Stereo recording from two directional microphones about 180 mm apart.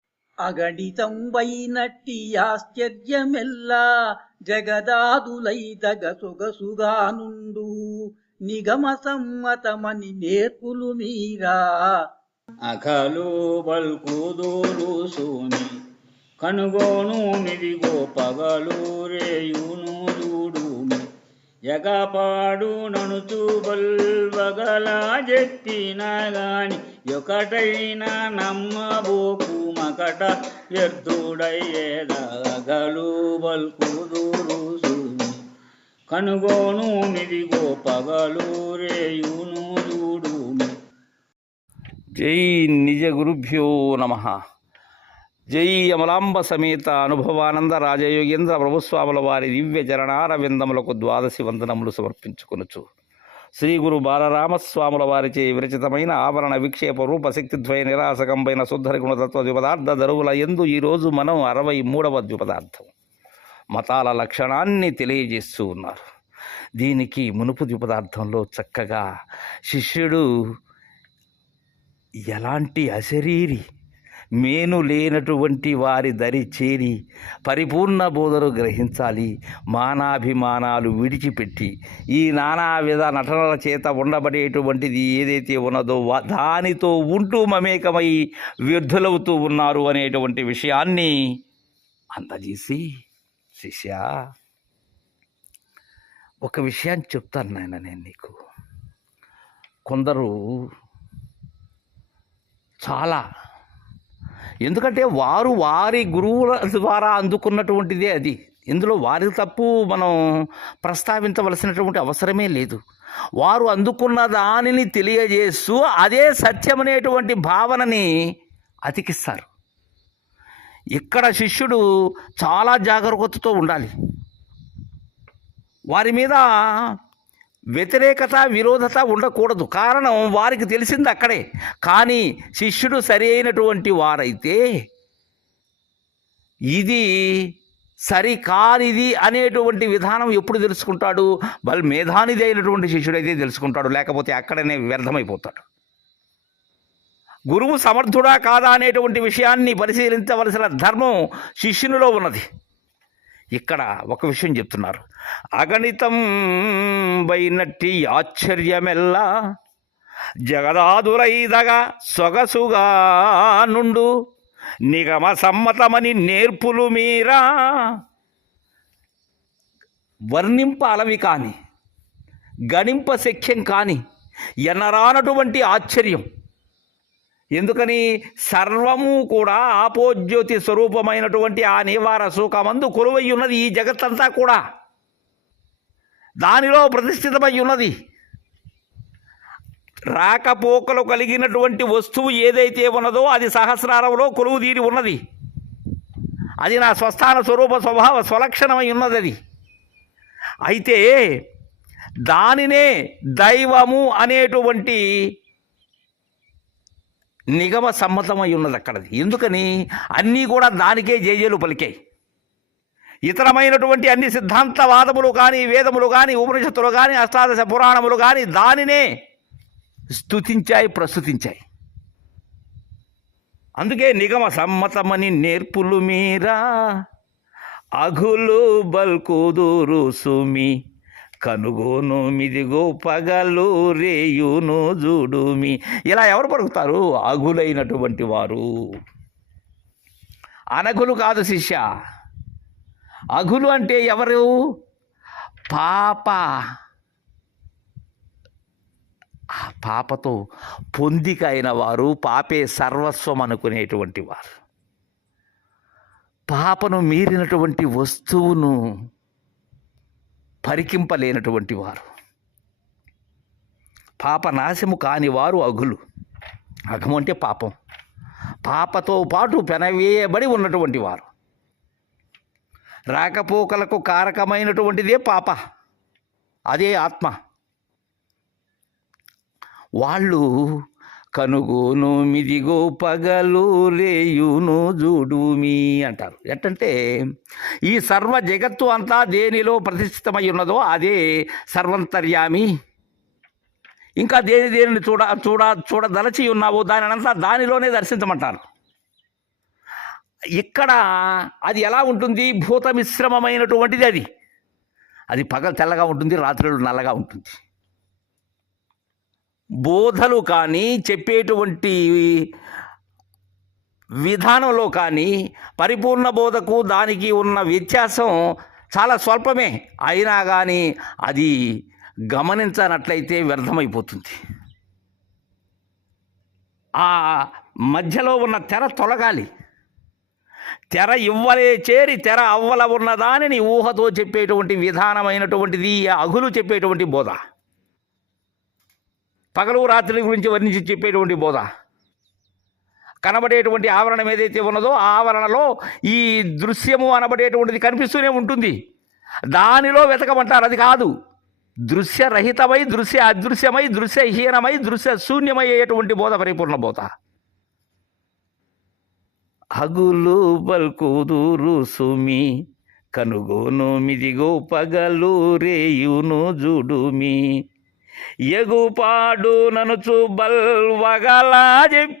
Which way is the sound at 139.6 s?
25° left (ahead or behind).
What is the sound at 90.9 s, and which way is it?
Speech, 5° right (ahead or behind).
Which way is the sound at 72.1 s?
15° left (ahead or behind).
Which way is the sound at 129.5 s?
15° left (ahead or behind).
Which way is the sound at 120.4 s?
30° left (ahead or behind).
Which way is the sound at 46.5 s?
30° left (ahead or behind).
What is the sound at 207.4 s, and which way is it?
A man's voice, 30° left (ahead or behind).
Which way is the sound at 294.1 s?
25° left (ahead or behind).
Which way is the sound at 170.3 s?
15° left (ahead or behind).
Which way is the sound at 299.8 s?
45° left (ahead or behind).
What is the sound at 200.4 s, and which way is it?
A man's voice, 45° left (ahead or behind).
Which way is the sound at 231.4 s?
45° left (ahead or behind).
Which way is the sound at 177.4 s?
50° left (ahead or behind).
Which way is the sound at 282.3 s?
35° left (ahead or behind).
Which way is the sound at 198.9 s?
25° left (ahead or behind).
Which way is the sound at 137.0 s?
20° left (ahead or behind).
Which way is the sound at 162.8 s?
35° left (ahead or behind).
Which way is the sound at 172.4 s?
20° left (ahead or behind).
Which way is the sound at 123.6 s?
25° left (ahead or behind).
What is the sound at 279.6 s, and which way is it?
Speech, 45° left (ahead or behind).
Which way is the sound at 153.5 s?
35° left (ahead or behind).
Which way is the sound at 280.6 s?
30° left (ahead or behind).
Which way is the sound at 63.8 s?
25° left (ahead or behind).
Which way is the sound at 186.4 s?
40° left (ahead or behind).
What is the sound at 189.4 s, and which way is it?
A man's voice, 35° left (ahead or behind).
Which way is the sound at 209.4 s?
30° left (ahead or behind).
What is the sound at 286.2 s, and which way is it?
Speech, 25° left (ahead or behind).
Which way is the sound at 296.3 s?
35° left (ahead or behind).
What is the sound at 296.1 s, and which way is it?
Mantra, 30° left (ahead or behind).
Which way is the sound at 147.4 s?
40° left (ahead or behind).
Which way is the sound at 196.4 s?
25° left (ahead or behind).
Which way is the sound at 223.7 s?
55° left (ahead or behind).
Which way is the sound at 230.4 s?
40° left (ahead or behind).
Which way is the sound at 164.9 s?
35° left (ahead or behind).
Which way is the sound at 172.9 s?
25° left (ahead or behind).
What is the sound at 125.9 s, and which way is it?
A man's voice, 40° left (ahead or behind).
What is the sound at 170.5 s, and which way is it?
A man's voice, 30° left (ahead or behind).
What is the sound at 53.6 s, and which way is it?
A man's voice, 30° left (ahead or behind).